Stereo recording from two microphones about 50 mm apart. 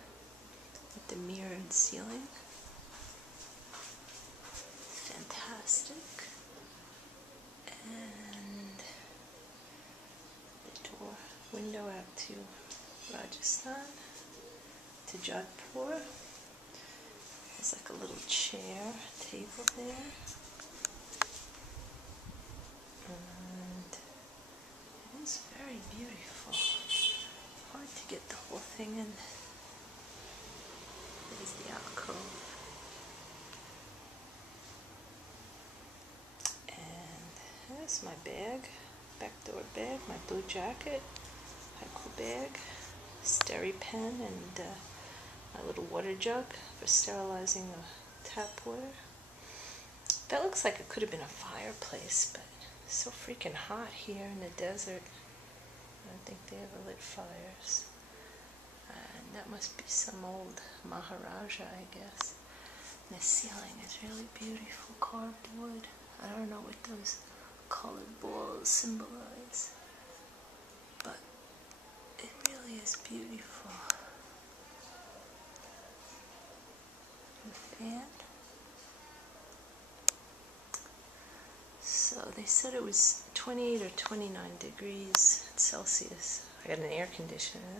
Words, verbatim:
with the mirrored ceiling. Fantastic. And the door, window out to Rajasthan, to Jodhpur. There's like a little chair, table there. And it is very beautiful. Hard to get the whole thing in. There's the alcove. And there's my bag, backdoor bag, my blue jacket, haiku bag, steri pen, and uh, my little water jug for sterilizing the tap water. That looks like it could have been a fireplace, but it's so freaking hot here in the desert. I don't think they ever lit fires. And that must be some old Maharaja, I guess. And the ceiling is really beautiful, carved wood. I don't know what those colored balls symbolize, but it really is beautiful. The fan. So they said it was twenty-eight or twenty-nine degrees Celsius. I got an air conditioner.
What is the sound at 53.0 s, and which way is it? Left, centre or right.
Speech, centre.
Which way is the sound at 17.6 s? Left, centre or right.
Centre.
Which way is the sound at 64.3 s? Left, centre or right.
Right.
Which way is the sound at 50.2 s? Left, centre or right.
Centre.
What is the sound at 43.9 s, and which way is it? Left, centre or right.
Speech, centre.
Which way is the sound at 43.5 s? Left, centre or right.
Centre.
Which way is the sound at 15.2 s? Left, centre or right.
Centre.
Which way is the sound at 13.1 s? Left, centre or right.
Centre.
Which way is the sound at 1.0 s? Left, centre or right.
Centre.